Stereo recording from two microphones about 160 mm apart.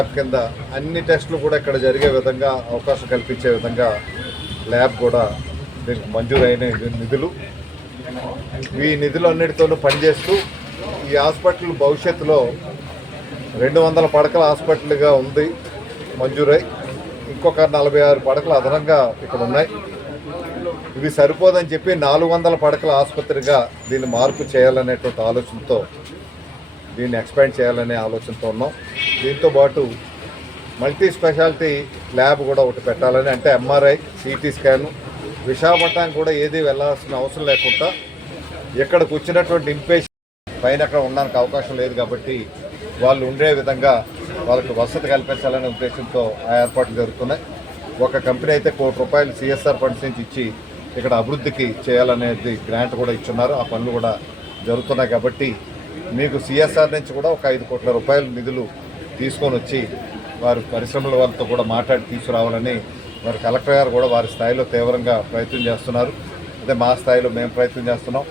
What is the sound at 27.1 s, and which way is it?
Speech, 20° right (ahead or behind).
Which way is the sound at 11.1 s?
25° right (ahead or behind).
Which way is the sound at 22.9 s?
25° right (ahead or behind).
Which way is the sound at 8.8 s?
25° right (ahead or behind).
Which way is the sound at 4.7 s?
20° right (ahead or behind).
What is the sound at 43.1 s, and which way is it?
Speech, 30° right (ahead or behind).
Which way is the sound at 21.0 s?
25° right (ahead or behind).